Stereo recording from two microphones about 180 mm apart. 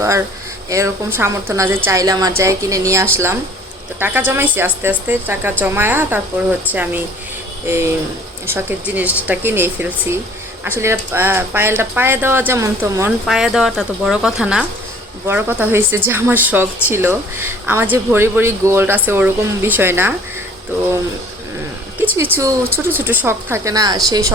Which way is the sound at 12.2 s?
10° right (ahead or behind).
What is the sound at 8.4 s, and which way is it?
A woman's voice, 10° right (ahead or behind).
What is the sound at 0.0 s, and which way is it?
A woman's voice, 15° right (ahead or behind).